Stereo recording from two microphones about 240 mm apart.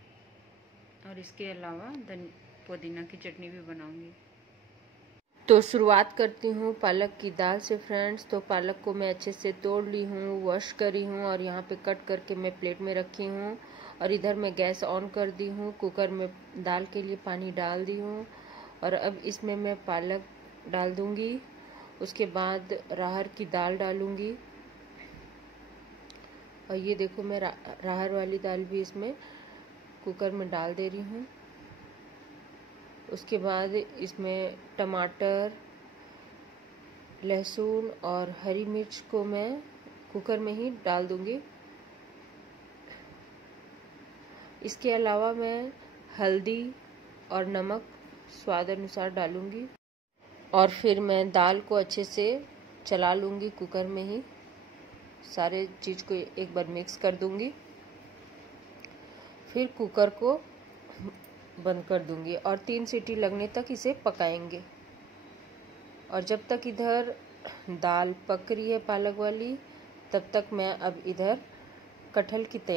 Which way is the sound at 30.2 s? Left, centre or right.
Centre.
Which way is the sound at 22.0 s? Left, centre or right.
Centre.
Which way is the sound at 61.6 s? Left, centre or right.
Centre.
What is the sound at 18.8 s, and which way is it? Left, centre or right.
A woman's voice, right.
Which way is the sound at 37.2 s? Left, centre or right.
Centre.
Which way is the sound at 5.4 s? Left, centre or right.
Right.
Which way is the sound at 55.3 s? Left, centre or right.
Centre.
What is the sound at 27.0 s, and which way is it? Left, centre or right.
A woman's voice, centre.